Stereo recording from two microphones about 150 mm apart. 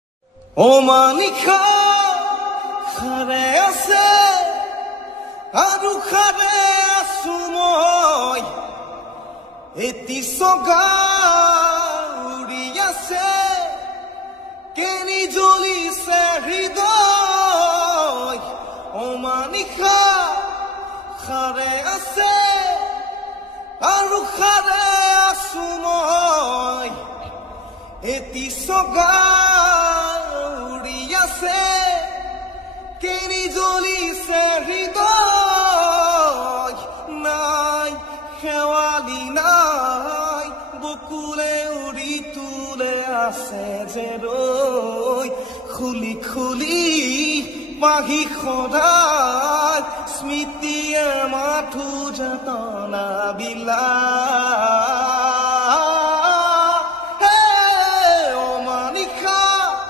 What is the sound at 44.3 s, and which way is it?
Music, 35° right (ahead or behind).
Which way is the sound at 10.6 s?
30° right (ahead or behind).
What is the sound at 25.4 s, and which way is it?
Music, centre (ahead or behind).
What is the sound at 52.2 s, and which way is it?
Music, 35° right (ahead or behind).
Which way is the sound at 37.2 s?
Centre (ahead or behind).